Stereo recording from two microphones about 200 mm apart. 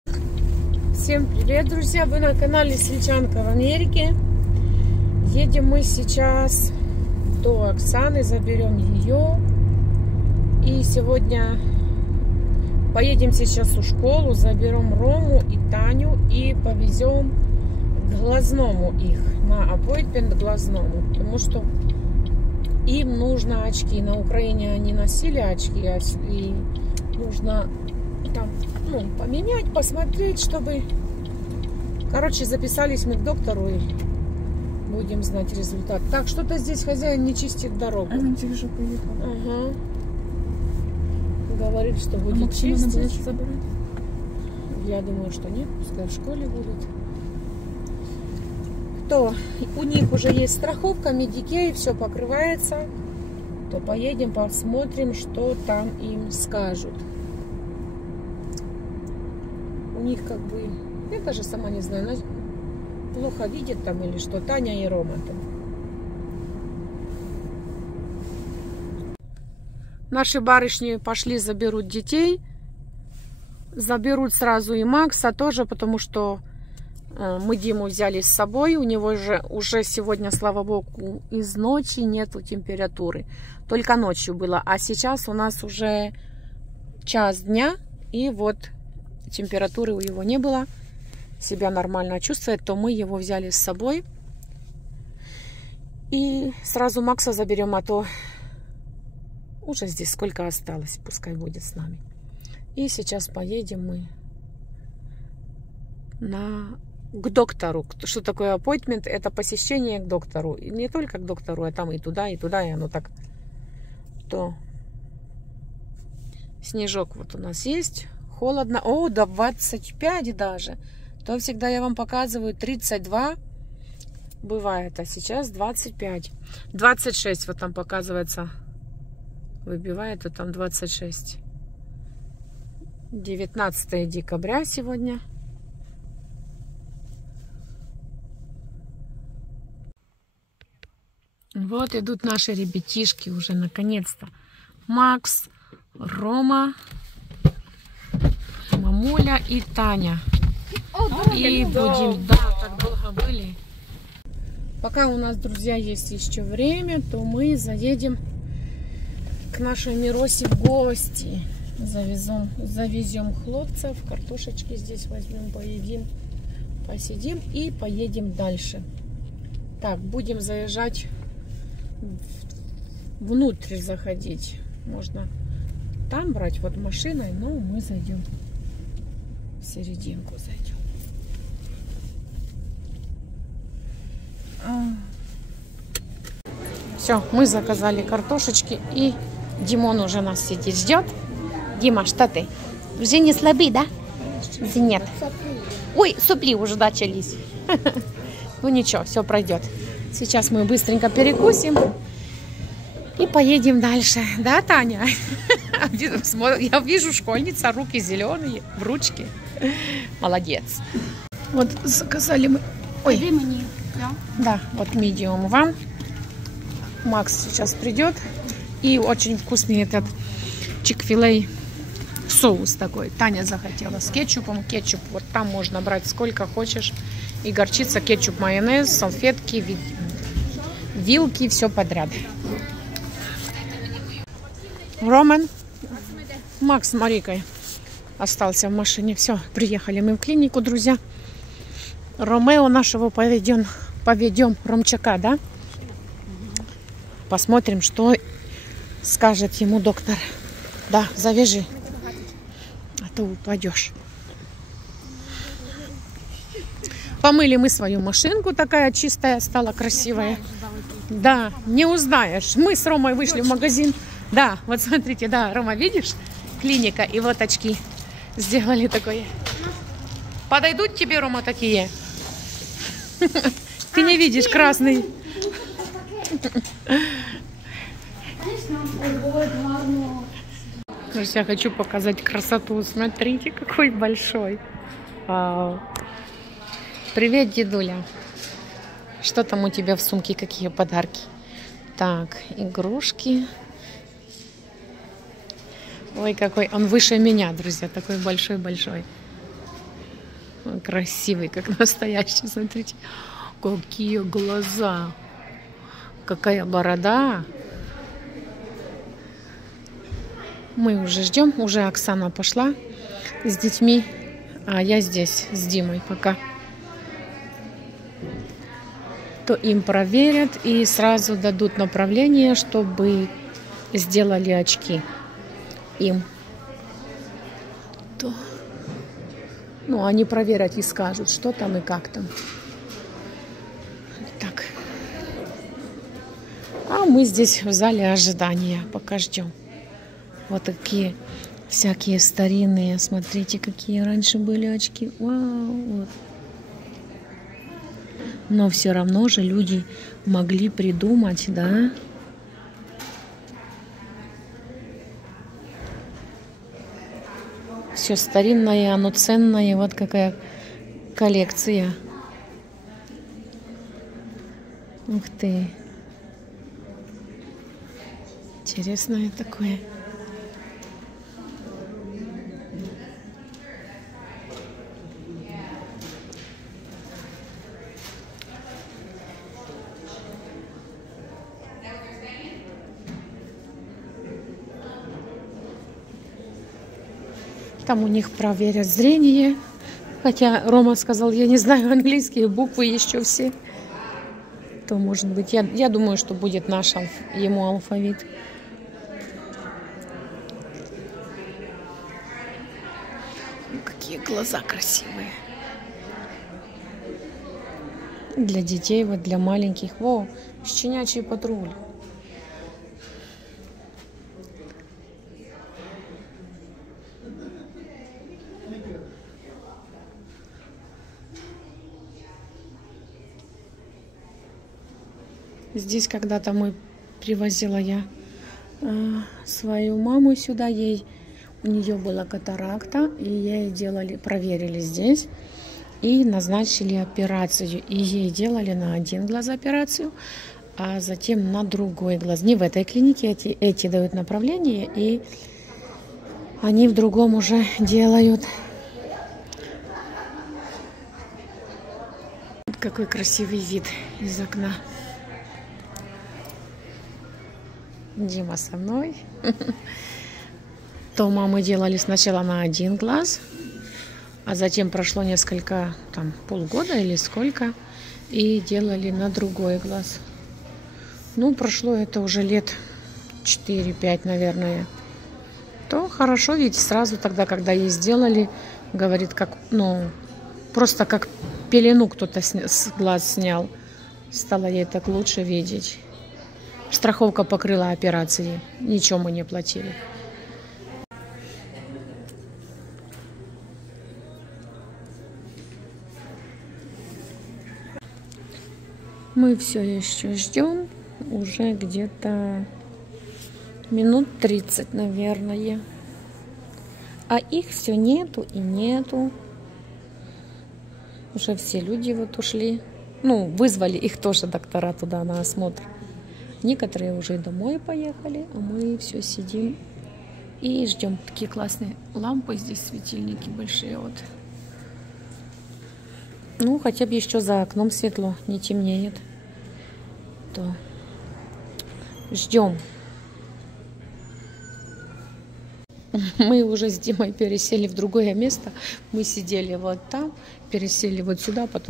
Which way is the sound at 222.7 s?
10° right (ahead or behind).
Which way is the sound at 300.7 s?
Centre (ahead or behind).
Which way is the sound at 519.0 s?
25° right (ahead or behind).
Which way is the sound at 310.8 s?
5° right (ahead or behind).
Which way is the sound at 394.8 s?
15° left (ahead or behind).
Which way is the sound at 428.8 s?
10° left (ahead or behind).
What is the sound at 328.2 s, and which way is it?
Speech, 10° left (ahead or behind).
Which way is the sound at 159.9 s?
40° left (ahead or behind).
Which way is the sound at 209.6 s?
10° left (ahead or behind).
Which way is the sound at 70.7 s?
5° right (ahead or behind).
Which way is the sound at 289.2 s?
Centre (ahead or behind).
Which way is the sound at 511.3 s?
20° right (ahead or behind).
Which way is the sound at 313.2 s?
10° left (ahead or behind).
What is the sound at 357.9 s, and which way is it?
A woman's voice, 5° left (ahead or behind).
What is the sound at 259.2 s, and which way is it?
Speech, 5° left (ahead or behind).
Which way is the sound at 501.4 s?
10° left (ahead or behind).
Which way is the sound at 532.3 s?
10° right (ahead or behind).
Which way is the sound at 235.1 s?
5° right (ahead or behind).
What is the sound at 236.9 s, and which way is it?
Speech, 5° right (ahead or behind).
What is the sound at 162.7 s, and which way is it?
Speech, 35° left (ahead or behind).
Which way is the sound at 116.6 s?
5° right (ahead or behind).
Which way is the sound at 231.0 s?
20° left (ahead or behind).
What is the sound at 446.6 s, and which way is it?
A woman's voice, 10° left (ahead or behind).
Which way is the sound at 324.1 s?
5° right (ahead or behind).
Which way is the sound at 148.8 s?
10° right (ahead or behind).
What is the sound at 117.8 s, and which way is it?
Speech, 10° right (ahead or behind).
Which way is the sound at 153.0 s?
5° right (ahead or behind).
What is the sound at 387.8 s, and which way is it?
A woman's voice, 5° left (ahead or behind).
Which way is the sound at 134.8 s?
5° right (ahead or behind).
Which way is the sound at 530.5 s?
5° right (ahead or behind).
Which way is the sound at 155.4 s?
35° left (ahead or behind).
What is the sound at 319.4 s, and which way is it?
Speech, 10° left (ahead or behind).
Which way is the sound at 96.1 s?
15° left (ahead or behind).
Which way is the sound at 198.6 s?
Centre (ahead or behind).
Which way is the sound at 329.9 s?
20° left (ahead or behind).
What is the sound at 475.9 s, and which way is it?
A woman's voice, 15° left (ahead or behind).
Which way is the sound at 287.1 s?
5° left (ahead or behind).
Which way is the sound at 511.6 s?
10° right (ahead or behind).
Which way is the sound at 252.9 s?
5° left (ahead or behind).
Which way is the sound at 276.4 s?
5° left (ahead or behind).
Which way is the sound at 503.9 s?
15° right (ahead or behind).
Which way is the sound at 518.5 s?
25° right (ahead or behind).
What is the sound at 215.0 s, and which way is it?
Speech, 10° left (ahead or behind).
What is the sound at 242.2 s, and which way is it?
Speech, 5° left (ahead or behind).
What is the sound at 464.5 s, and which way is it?
A woman's voice, 5° left (ahead or behind).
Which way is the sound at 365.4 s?
5° left (ahead or behind).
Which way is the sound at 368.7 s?
5° left (ahead or behind).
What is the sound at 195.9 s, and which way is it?
A woman's voice, centre (ahead or behind).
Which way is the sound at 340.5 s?
5° left (ahead or behind).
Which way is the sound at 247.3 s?
5° left (ahead or behind).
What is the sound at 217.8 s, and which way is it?
Speech, 15° left (ahead or behind).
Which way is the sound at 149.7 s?
10° right (ahead or behind).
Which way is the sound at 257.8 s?
15° left (ahead or behind).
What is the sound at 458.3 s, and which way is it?
A woman's voice, 15° left (ahead or behind).